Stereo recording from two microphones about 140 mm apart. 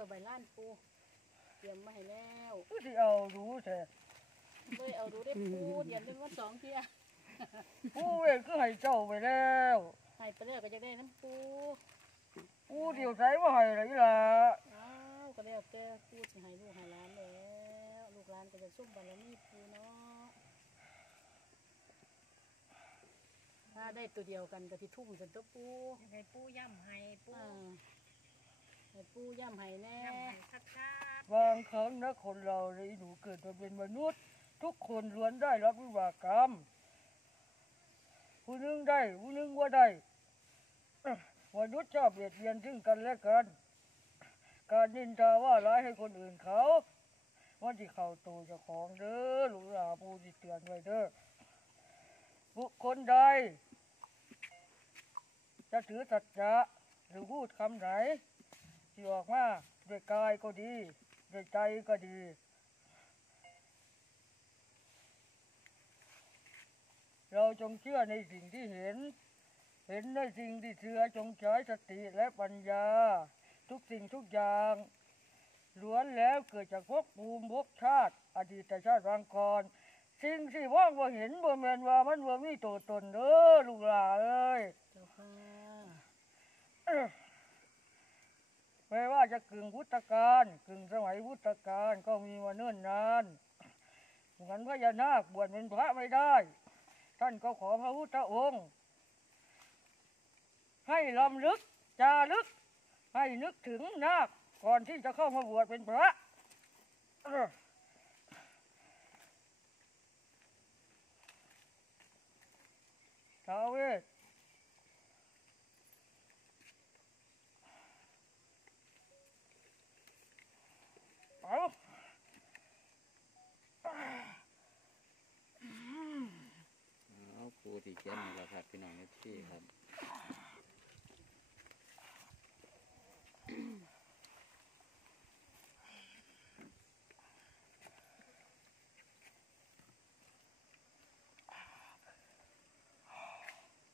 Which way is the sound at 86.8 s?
5° left (ahead or behind).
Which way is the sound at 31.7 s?
Centre (ahead or behind).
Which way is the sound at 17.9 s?
25° right (ahead or behind).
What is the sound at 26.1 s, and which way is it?
Speech, 90° left.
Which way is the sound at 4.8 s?
30° right (ahead or behind).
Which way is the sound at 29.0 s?
30° right (ahead or behind).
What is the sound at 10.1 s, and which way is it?
Speech, 35° right (ahead or behind).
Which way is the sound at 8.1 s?
Centre (ahead or behind).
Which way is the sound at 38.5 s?
Centre (ahead or behind).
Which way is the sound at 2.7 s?
Centre (ahead or behind).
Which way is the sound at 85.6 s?
25° right (ahead or behind).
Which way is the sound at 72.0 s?
5° left (ahead or behind).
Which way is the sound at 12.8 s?
Centre (ahead or behind).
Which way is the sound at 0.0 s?
25° right (ahead or behind).